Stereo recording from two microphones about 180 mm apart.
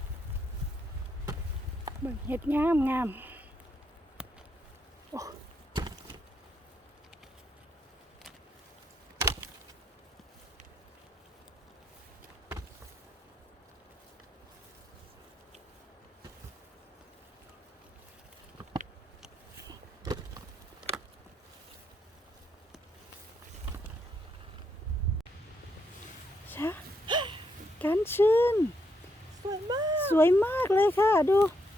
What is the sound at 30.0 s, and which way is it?
Speech, 10° left (ahead or behind).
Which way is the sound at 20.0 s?
20° right (ahead or behind).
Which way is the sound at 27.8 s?
10° left (ahead or behind).